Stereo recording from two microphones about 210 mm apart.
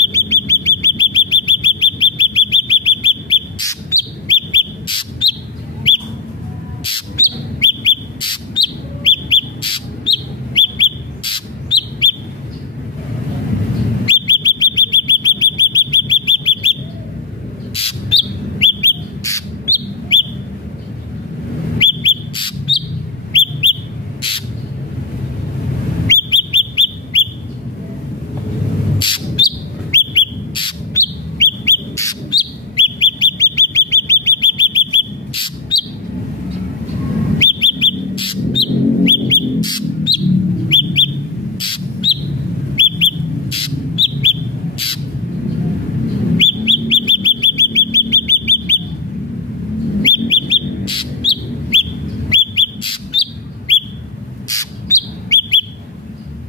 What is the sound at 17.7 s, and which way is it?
Bird, 25° left (ahead or behind).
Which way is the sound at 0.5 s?
15° left (ahead or behind).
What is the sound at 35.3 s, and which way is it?
Bird, 20° left (ahead or behind).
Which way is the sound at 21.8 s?
25° left (ahead or behind).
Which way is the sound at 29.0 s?
25° left (ahead or behind).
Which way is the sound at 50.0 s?
20° left (ahead or behind).